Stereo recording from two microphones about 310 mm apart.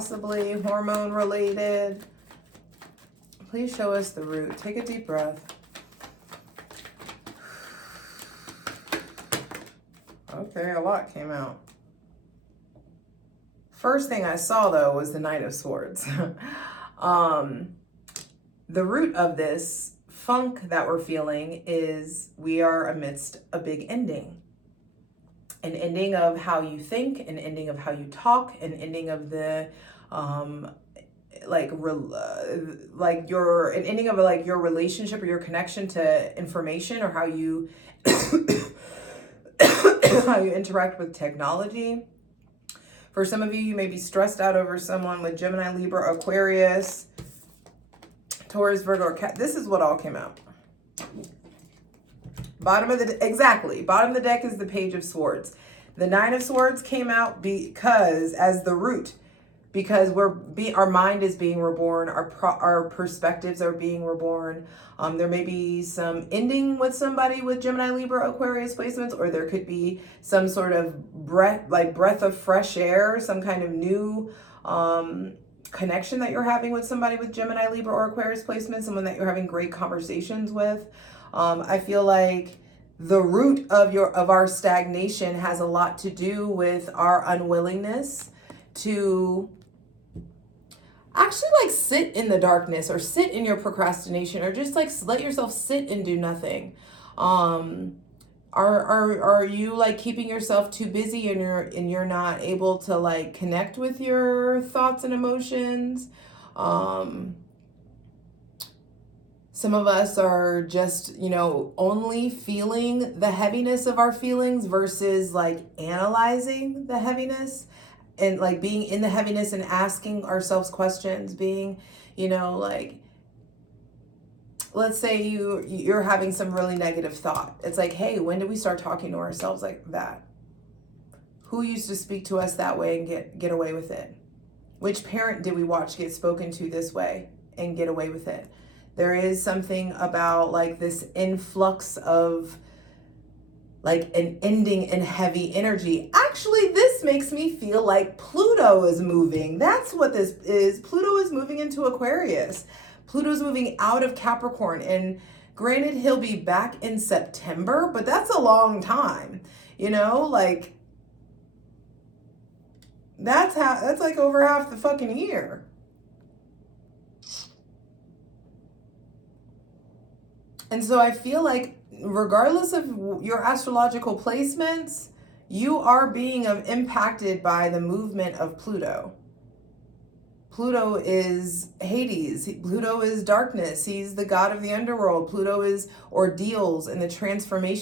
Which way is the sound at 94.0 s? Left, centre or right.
Centre.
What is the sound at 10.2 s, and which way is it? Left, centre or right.
Speech, centre.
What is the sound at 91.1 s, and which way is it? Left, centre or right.
Speech, centre.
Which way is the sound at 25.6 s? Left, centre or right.
Centre.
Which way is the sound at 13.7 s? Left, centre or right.
Centre.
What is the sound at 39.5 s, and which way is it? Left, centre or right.
Speech, centre.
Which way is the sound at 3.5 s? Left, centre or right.
Centre.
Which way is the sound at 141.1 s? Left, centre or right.
Centre.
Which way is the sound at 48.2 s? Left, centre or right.
Centre.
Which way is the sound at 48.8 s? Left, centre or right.
Centre.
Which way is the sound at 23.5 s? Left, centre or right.
Centre.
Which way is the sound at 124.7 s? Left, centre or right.
Centre.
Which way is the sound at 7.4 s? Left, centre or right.
Centre.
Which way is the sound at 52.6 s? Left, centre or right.
Centre.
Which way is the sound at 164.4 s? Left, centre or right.
Centre.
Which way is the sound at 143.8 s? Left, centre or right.
Centre.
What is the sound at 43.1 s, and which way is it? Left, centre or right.
Speech, centre.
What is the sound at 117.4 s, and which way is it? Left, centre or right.
A woman's voice, centre.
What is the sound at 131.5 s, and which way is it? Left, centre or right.
A woman's voice, centre.